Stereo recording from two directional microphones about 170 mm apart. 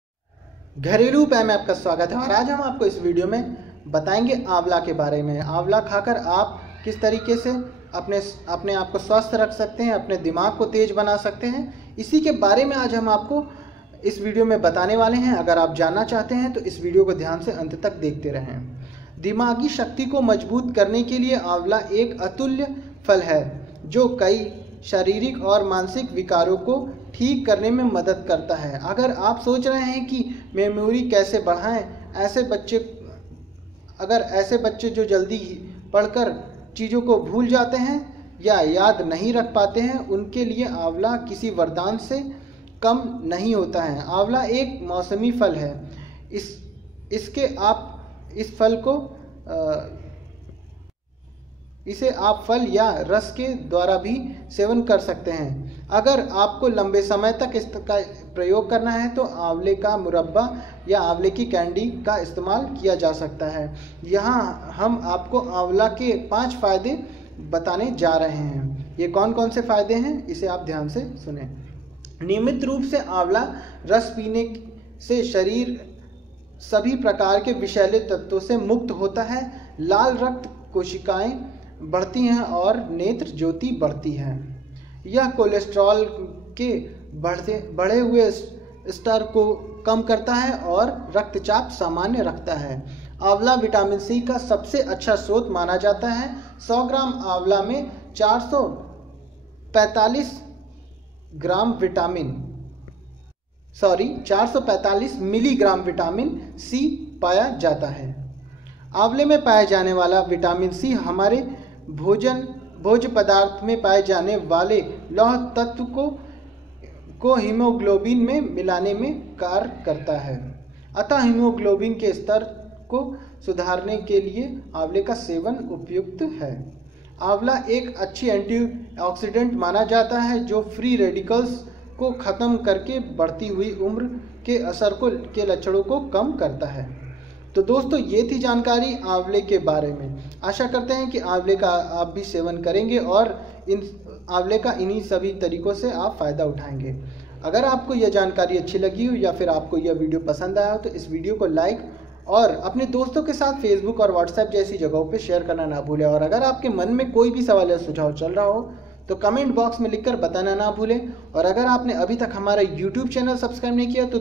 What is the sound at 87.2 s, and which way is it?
Speech, 20° right (ahead or behind).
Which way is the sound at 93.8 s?
10° right (ahead or behind).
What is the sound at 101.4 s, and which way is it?
A man's voice, 20° right (ahead or behind).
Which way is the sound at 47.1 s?
15° right (ahead or behind).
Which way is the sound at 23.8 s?
20° right (ahead or behind).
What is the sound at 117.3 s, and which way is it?
A woman's voice, 15° right (ahead or behind).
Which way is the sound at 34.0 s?
20° right (ahead or behind).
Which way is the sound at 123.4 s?
15° right (ahead or behind).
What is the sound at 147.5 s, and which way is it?
A man's voice, 20° right (ahead or behind).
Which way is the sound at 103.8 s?
20° right (ahead or behind).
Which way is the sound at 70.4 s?
20° right (ahead or behind).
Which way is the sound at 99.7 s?
20° right (ahead or behind).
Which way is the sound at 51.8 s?
15° right (ahead or behind).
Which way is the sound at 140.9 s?
20° right (ahead or behind).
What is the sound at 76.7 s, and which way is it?
Speech, 15° right (ahead or behind).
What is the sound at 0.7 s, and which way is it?
Speech, 20° right (ahead or behind).